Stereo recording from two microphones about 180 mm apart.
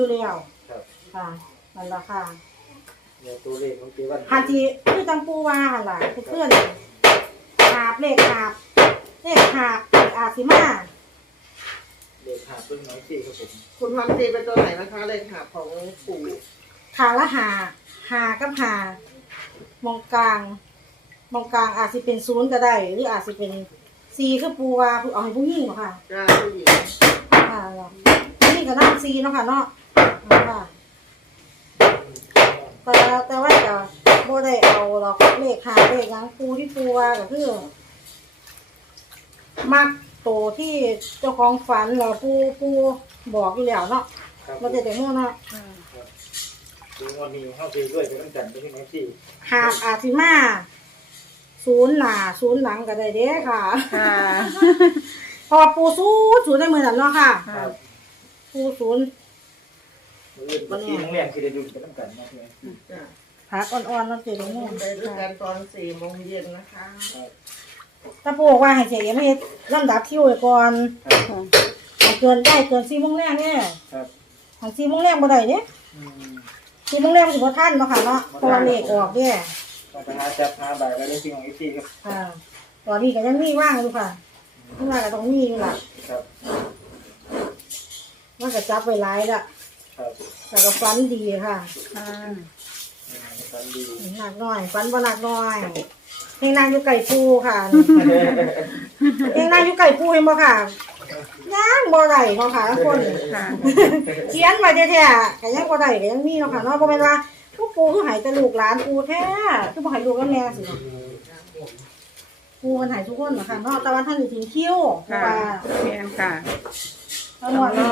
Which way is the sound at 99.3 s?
15° right (ahead or behind).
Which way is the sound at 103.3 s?
10° left (ahead or behind).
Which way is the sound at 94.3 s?
20° right (ahead or behind).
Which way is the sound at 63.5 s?
5° right (ahead or behind).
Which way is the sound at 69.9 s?
25° right (ahead or behind).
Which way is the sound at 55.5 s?
10° right (ahead or behind).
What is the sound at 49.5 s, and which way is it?
Speech, 10° right (ahead or behind).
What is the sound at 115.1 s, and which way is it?
Speech, 5° left (ahead or behind).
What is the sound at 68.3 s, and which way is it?
Speech, 10° right (ahead or behind).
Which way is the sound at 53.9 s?
20° left (ahead or behind).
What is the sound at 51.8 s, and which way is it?
Speech, 10° right (ahead or behind).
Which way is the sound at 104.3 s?
10° right (ahead or behind).